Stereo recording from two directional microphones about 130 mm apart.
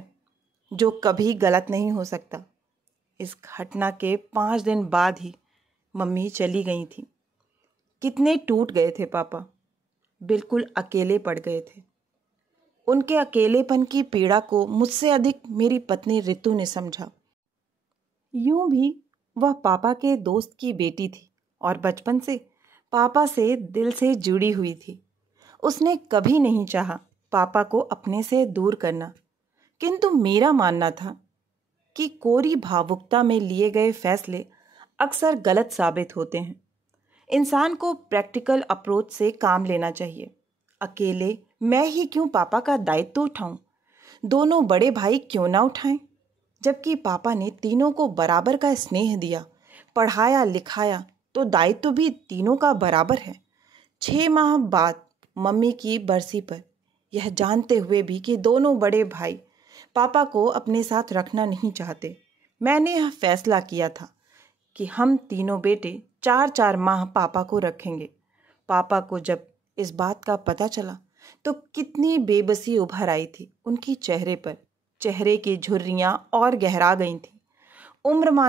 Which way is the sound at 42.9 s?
15° right (ahead or behind).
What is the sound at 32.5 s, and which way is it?
Speech, 35° right (ahead or behind).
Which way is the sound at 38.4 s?
5° right (ahead or behind).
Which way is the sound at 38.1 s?
20° right (ahead or behind).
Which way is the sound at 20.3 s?
40° right (ahead or behind).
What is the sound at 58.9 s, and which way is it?
A woman's voice, 15° right (ahead or behind).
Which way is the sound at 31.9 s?
20° right (ahead or behind).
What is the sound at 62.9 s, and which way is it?
A woman's voice, 35° right (ahead or behind).